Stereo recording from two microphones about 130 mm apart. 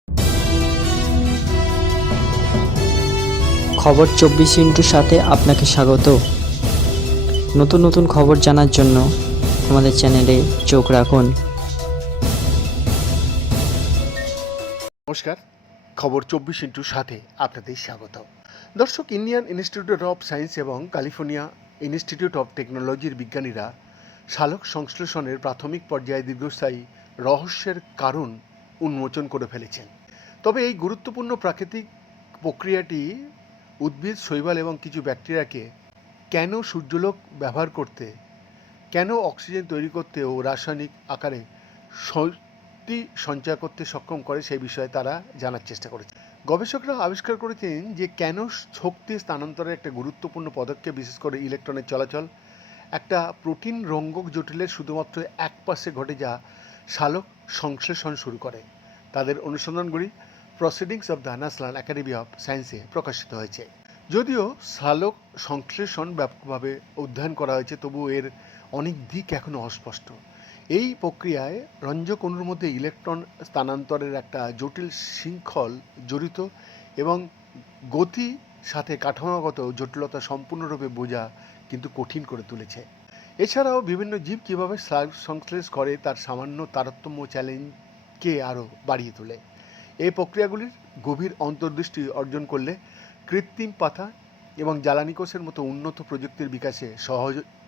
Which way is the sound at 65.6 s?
20° left (ahead or behind).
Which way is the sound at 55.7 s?
25° left (ahead or behind).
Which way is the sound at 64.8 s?
40° left (ahead or behind).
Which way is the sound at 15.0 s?
60° left (ahead or behind).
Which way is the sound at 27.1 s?
35° left (ahead or behind).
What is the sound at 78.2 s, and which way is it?
Speech, 25° left (ahead or behind).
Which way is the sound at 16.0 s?
40° left (ahead or behind).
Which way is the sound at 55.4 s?
40° left (ahead or behind).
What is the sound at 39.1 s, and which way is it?
Speech, 25° left (ahead or behind).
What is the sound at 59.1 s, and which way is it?
Speech, 30° left (ahead or behind).